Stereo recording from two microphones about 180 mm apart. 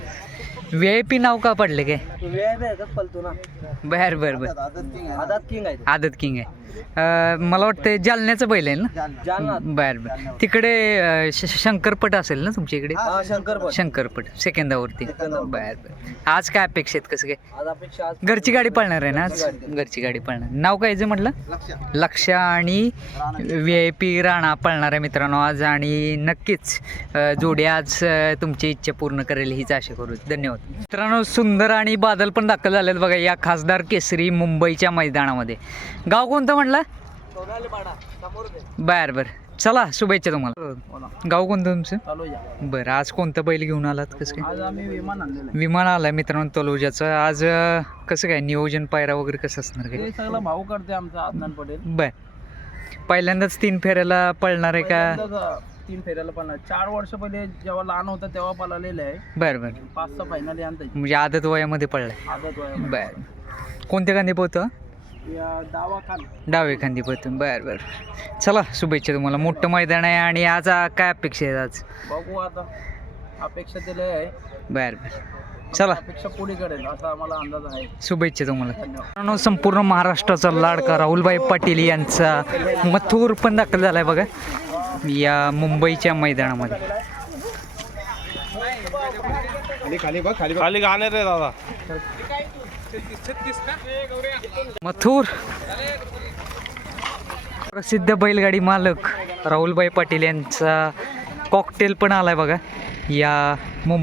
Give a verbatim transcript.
V I P नाव का पडले काय? व्ही आय पी पलतो ना. बर बर बर. आदत किंग आहे. आदत किंग आहे. मला वाटतं जालन्याचं बैल आहे ना. जालना. बर बर. तिकडे शंकरपट असेल ना तुमच्या इकडे? शंकरपट. शंकरपट सेकंदावरती. बर बर. आज काय अपेक्षा आहेत? कसं काय? घरची गाडी पळणार आहे ना आज? घरची गाडी पळणार. नाव काय जे म्हटलं? लक्ष्या आणि व्ही आय पी राणा पळणार आहे मित्रांनो आज. आणि नक्कीच जोडी आज तुमची इच्छा पूर्ण करेल हीच आशा करू. धन्यवाद मित्रांनो. सुंदर आणि बादल पण दाखल झालेत बघा या खासदार केसरी मुंबईच्या मैदानामध्ये. गाव कोणतं म्हटलं? बर बर. चला शुभेच्छा तुम्हाला. गाव कोणतं तुमचं? बरं. आज कोणतं बैल घेऊन आलात? कसं काय? विमान आलाय मित्रांनो तलोजाचं. आज कसं काय नियोजन पायरा वगैरे कसं असणार काय? भाऊ करते आमचा आदनान पटेल. बर. पहिल्यांदाच तीन फेऱ्याला पळणार आहे का? तीन फेऱ्याला पळणार. चार वर्ष पहिले जेव्हा लहान होता तेव्हा पळालेलं आहे. बरं बरं. पाच सहा फायनल आणतात म्हणजे आदत वयामध्ये पळलाय. आदत वयामध्ये. बरं. कोणत्या खांदी पोहतं? डावा खांदी. डावे खांदी पोहतं. बरं बरं. चला शुभेच्छा तुम्हाला. मोठं मैदान आहे आणि आज काय अपेक्षा आहे? आज बघू आता. अपेक्षा दिली आहे. बरं बरं. चला अपेक्षा पुढे करेल असा आम्हाला अंदाज आहे. शुभेच्छा तुम्हाला. संपूर्ण महाराष्ट्राचा लाडका राहुलभाई पाटील यांचा मथुर पण दाखल झालाय बघा या मुंबईच्या मैदानामध्ये. खाली गाणे रे दादा. मथुर प्रसिद्ध बैलगाडी मालक राहुलभाई पाटील यांचा कॉकटेल पण आलाय बघा या मुंबई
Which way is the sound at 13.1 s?
20° left (ahead or behind).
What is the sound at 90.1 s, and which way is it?
Speech, 55° left (ahead or behind).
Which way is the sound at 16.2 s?
5° left (ahead or behind).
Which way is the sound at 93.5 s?
65° left (ahead or behind).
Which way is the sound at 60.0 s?
30° left (ahead or behind).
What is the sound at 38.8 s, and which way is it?
Speech, 5° left (ahead or behind).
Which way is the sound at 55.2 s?
30° left (ahead or behind).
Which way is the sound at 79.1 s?
15° left (ahead or behind).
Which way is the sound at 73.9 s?
30° left (ahead or behind).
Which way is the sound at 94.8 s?
10° left (ahead or behind).